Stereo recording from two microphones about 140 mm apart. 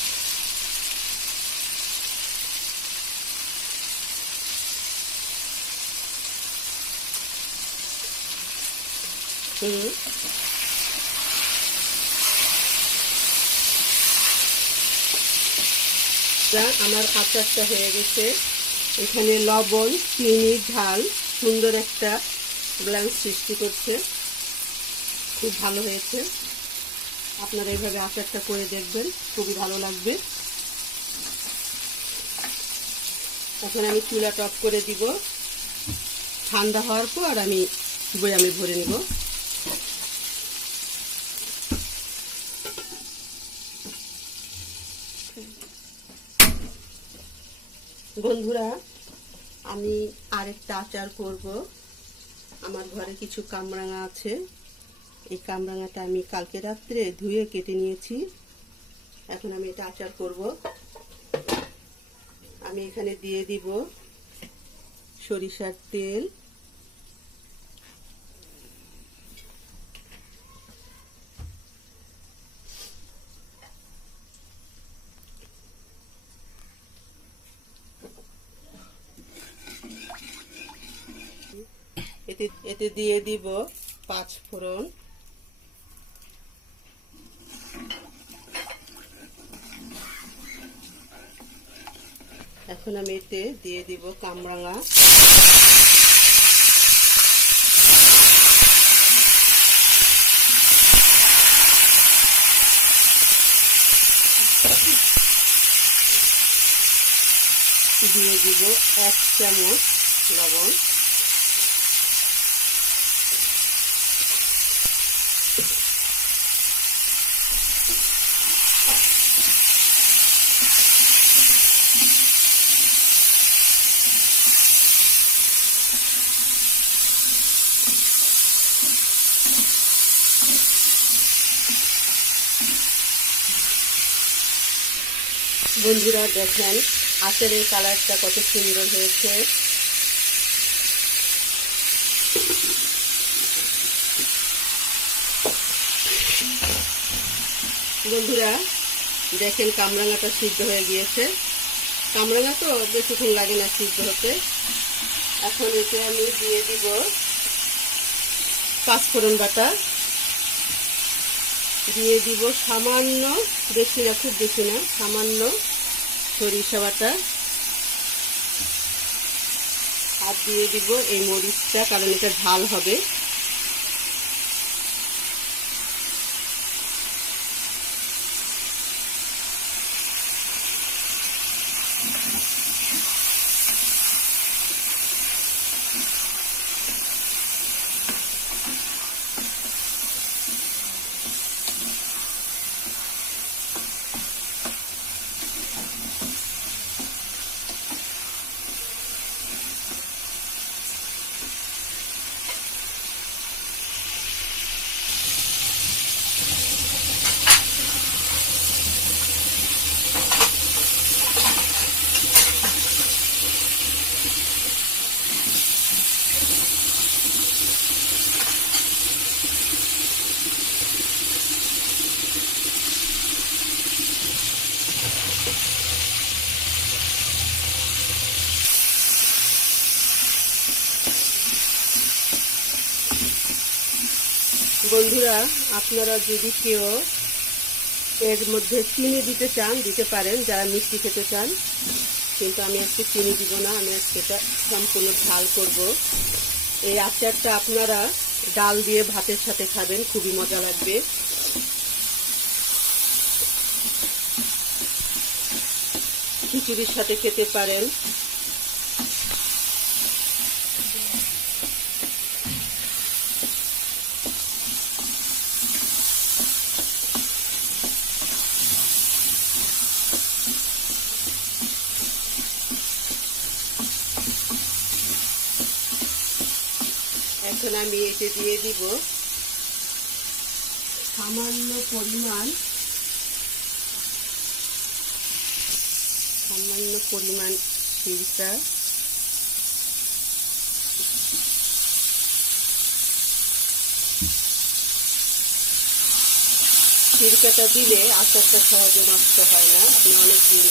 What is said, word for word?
Mhm. আমার আচারটা হয়ে গেছে। এখানে লবণ, চিনি, ঝাল সুন্দর একটা ব্যালেন্স সৃষ্টি করছে, খুব ভালো হয়েছে। আপনারা এইভাবে আচারটা করে দেখবেন, খুবই ভালো লাগবে। এখন আমি চুলাটা অফ করে দিব। ঠান্ডা হওয়ার পর আমি বয়ামে ভরে নেব। বন্ধুরা, আমি আরেকটা আচার করব। আমার ঘরে কিছু কামরাঙা আছে। এই কামরাঙাটা আমি কালকে রাত্রে ধুয়ে কেটে নিয়েছি। এখন আমি এটা আচার করব। আমি এখানে দিয়ে দিব সরিষার তেল, এতে এতে দিয়ে দিব পাঁচ ফোড়ন, এখন আমি এতে দিয়ে দিব কামরাঙা, দিয়ে দিব এক চামচ লবণ, বন্ধুরা দেখেন আচারের কালারটা কত সুন্দর হয়েছে। বন্ধুরা দেখেন কামরাঙাটা সিদ্ধ হয়ে গিয়েছে। কামরাঙা তো বেশিক্ষণ লাগে না সিদ্ধ হতে। এখন এতে আমি দিয়ে দিব পাঁচফোড়ন বাটা, দিয়ে দিব সামান্য, বেশি না, খুব বেশি না, সামান্য সরিষা বাটা আর দিয়ে দিব এই মরিচটা, কারণ এটা ঝাল হবে। বন্ধুরা, আপনারা যদি কেউ এর মধ্যে চিনি দিতে চান দিতে পারেন, যারা মিষ্টি খেতে চান, কিন্তু আমি আজকে চিনি দিব না, আমি আজকে এটা সম্পূর্ণ ঝাল করব। এই আচারটা আপনারা ডাল দিয়ে ভাতের সাথে খাবেন, খুবই মজা লাগবে। খিচুড়ির সাথে খেতে পারেন। এখন আমি এতে দিয়ে দিব সামান্য পরিমাণ সামান্য পরিমাণ সিরকা, সিরকাটা দিলে আচারটা সহজে নষ্ট হয় না, আপনি অনেক দিন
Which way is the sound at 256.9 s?
40° right (ahead or behind).